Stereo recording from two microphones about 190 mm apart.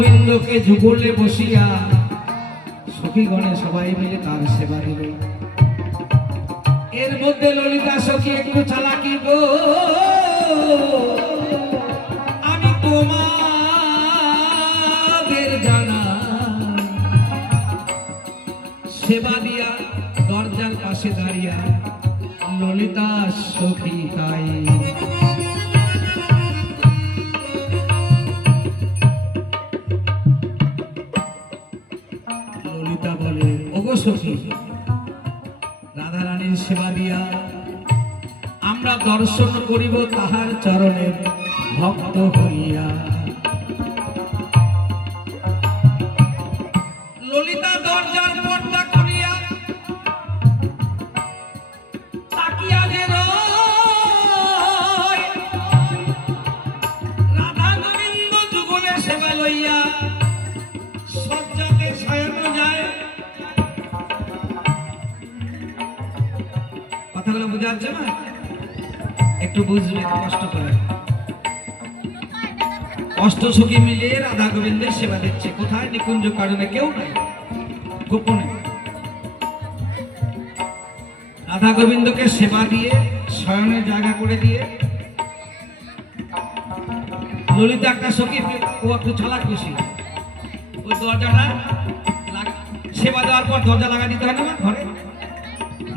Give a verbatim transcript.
গোবিন্দকে যুগলে বসিয়া সখীগণে সবাই মিলে তার সেবা দিল। এর মধ্যে ললিতা সখী একটু চালাকি গো, আমি তোমাদের জানা সেবা দিয়া দরজার পাশে দাঁড়িয়া ললিতা সখী তাই ললিতা বলে, ওগো সখী, রাধা রানীর সেবা দিয়া আমরা দর্শন করিব তাহার চরণে ভক্ত হইয়া। ললিতা দরজার পর্দা করিয়া তাকিয়া যেন রাধা গোবিন্দ যুগলে সেবা লইয়া শয্যাতে শয়ন যায়। কথাগুলো বুঝা যাচ্ছে না? একটু বুঝবে, কষ্ট করে। অষ্ট সখী মিলে রাধা গোবিন্দের সেবা দিচ্ছে। কোথায়? নিকুঞ্জ কারণে কেউ নাই, গোপনে রাধা গোবিন্দকে সেবা দিয়ে শয়নের জায়গা করে দিয়ে ললিতা একটা সখী, ও একটু চালাক খুশি, ওই দরজাটা সেবা দেওয়ার পর দরজা লাগা দিতে হয় না ঘরে,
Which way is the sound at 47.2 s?
50° right (ahead or behind).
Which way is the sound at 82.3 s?
40° right (ahead or behind).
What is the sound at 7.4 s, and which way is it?
Music, 45° right (ahead or behind).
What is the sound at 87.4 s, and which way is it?
Music, 40° right (ahead or behind).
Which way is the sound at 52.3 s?
50° right (ahead or behind).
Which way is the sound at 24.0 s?
50° right (ahead or behind).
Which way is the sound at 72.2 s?
60° left (ahead or behind).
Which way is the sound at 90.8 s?
40° right (ahead or behind).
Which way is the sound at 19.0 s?
50° right (ahead or behind).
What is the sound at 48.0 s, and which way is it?
Music, 50° right (ahead or behind).